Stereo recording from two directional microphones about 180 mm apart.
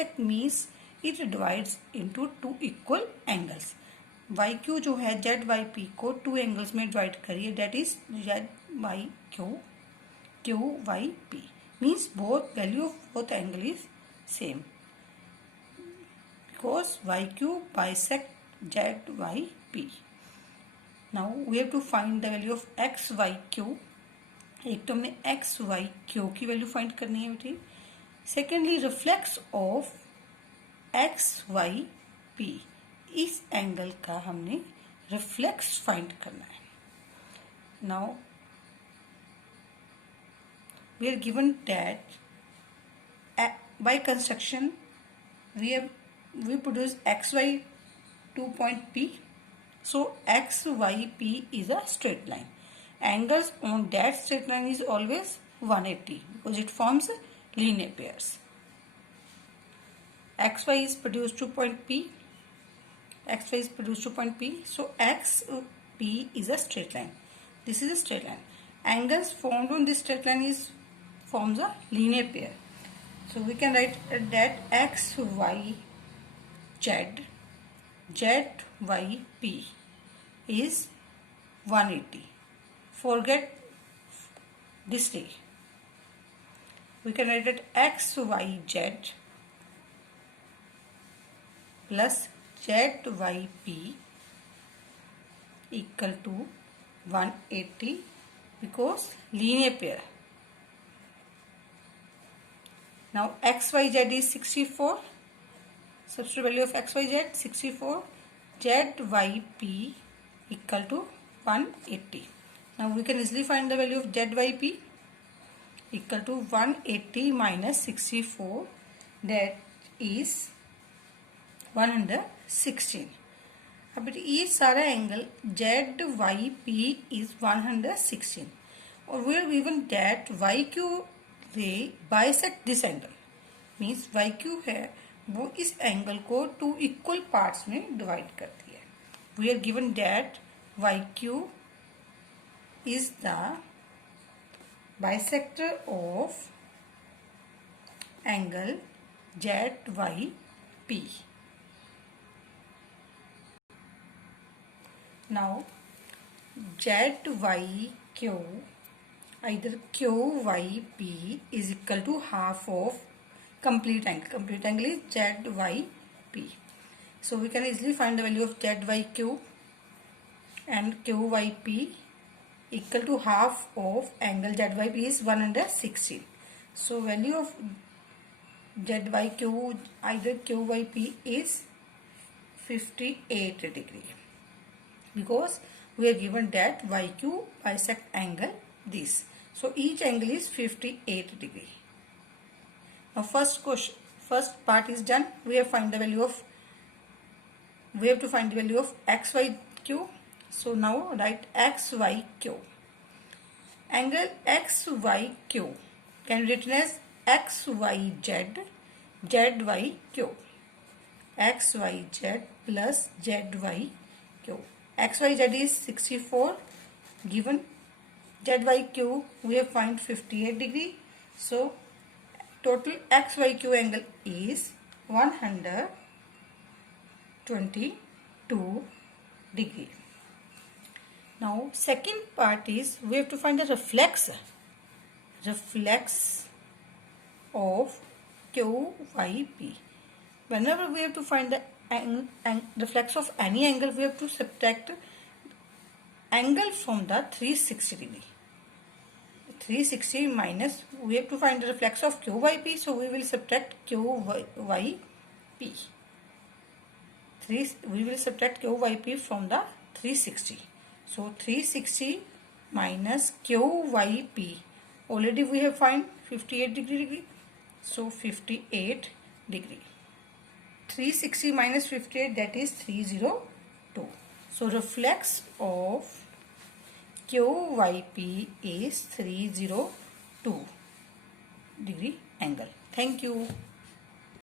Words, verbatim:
That means it divides into two equal angles. Y Q जो है Z Y P को two angles में divide करिए, date is Z Y Q Q Y P, means both value of both angle is same because why Q bisect Z Y P. Now we have to find the value of x Y Q. एक तो हमने x Y Q की value find करनी है बेटी. Secondly reflex of x Y P, इस angle का हमने रिफ्लेक्स फाइंड करना है. Now we are given that by construction we have we produce x Y two point P, so x Y P is a straight line. Angles on that straight line is always one eighty because it forms linear pairs. X Y is produced to point P. X Y is produced to point P. So X P is a straight line. This is a straight line. Angles formed on this straight line is forms a linear pair. So we can write that X Y Z Z Y P is one eighty. Forget this day. We can write it X Y Z plus Z Y P equal to one eighty because linear pair. Now X Y Z is sixty-four. Substitute value of X Y Z sixty-four. Z Y P equal to one eighty. Now we can easily find the value of Z Y P equal to one eighty minus sixty-four, that is one hundred sixteen. अब ये सारा angle Z Y P is one hundred sixteen और we are given that Y Q ray bisect this angle, means Y Q है वो इस angle को two equal parts में divide करती है. We are given that Y Q is the bisector of angle Z Y P. Now Z Y Q, either Q Y P is equal to half of complete angle. Complete angle is Z Y P. So we can easily find the value of Z Y Q and Q Y P equal to half of angle Z Y P is one hundred sixteen. So value of Z Y Q, either Q Y P is fifty-eight degree because we are given that Y Q bisect angle this. So each angle is fifty-eight degree. Now first question, first part is done. We have find the value of we have to find the value of X Y Q. So now write X Y Q. Angle X Y Q can be written as X Y Z Z Y Q. X Y Z plus Z Y Q. X Y Z is sixty-four. Given Z Y Q we have find fifty-eight degree. So total X Y Q angle is one hundred twenty-two degree. Now second part is we have to find the reflex reflex of Q Y P. Whenever we have to find the ang ang reflex of any angle, we have to subtract angle from the three sixty degree. three sixty minus, we have to find the reflex of Q Y P, so we will subtract Q Y P. three, we will subtract Q Y P from the three sixty. So three sixty minus Q Y P. Already we have find fifty-eight degree. So fifty-eight degree. three sixty minus fifty-eight, that is three hundred two. So reflex of Q Y P is three hundred two degree angle. Thank you.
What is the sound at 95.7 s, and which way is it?
A woman's voice, 40° right (ahead or behind).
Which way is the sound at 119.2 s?
50° right (ahead or behind).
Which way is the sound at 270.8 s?
45° right (ahead or behind).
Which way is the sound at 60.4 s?
35° right (ahead or behind).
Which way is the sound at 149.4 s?
40° right (ahead or behind).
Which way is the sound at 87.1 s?
40° right (ahead or behind).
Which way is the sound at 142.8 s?
45° right (ahead or behind).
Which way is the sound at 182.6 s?
50° right (ahead or behind).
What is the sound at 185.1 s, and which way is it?
A woman's voice, 45° right (ahead or behind).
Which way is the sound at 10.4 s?
40° right (ahead or behind).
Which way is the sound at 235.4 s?
40° right (ahead or behind).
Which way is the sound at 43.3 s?
40° right (ahead or behind).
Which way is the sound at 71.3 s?
35° right (ahead or behind).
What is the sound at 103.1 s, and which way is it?
A woman's voice, 40° right (ahead or behind).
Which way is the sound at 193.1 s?
40° right (ahead or behind).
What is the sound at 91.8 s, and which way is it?
A woman's voice, 40° right (ahead or behind).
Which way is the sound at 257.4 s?
40° right (ahead or behind).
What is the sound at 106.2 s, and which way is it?
A woman's voice, 40° right (ahead or behind).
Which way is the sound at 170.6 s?
45° right (ahead or behind).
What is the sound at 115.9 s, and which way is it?
A woman's voice, 40° right (ahead or behind).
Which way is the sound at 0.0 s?
40° right (ahead or behind).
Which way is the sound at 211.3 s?
45° right (ahead or behind).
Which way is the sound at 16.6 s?
40° right (ahead or behind).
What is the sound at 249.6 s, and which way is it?
A woman's voice, 45° right (ahead or behind).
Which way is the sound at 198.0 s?
45° right (ahead or behind).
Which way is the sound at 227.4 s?
45° right (ahead or behind).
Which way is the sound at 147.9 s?
50° right (ahead or behind).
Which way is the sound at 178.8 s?
45° right (ahead or behind).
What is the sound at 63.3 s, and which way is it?
A woman's voice, 40° right (ahead or behind).